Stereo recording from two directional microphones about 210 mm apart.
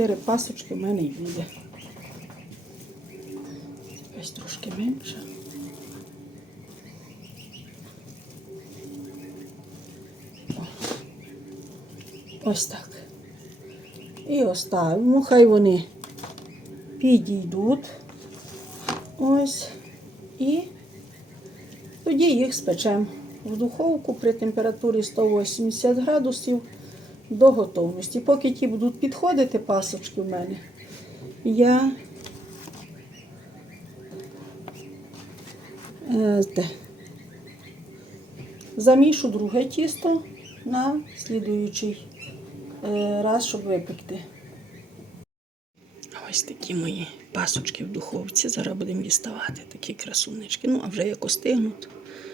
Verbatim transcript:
Чотири пасочки в мене й буде. Ось трошки менше. Ось так. І оставимо, хай вони підійдуть. Ось. І тоді їх спечемо в духовку при температурі сто вісімдесят градусів до готовності. Поки ті будуть підходити пасочки в мене, я е, замішу друге тісто на слідуючий е, раз, щоб випекти. Ось такі мої пасочки в духовці. Зараз будемо діставати такі красунечки. Ну, а вже як остигнуть,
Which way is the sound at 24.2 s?
25° right (ahead or behind).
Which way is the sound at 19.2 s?
20° right (ahead or behind).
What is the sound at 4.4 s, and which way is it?
Speech, 25° right (ahead or behind).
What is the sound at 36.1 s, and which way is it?
A woman's voice, 25° right (ahead or behind).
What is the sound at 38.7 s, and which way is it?
A woman's voice, 25° right (ahead or behind).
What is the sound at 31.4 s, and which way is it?
Speech, 30° right (ahead or behind).